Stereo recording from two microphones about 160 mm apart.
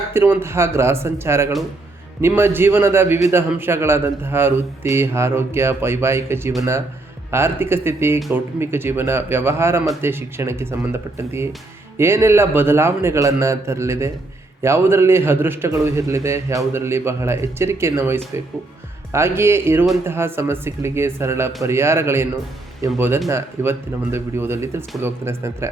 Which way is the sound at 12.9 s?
15° right (ahead or behind).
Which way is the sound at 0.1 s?
15° right (ahead or behind).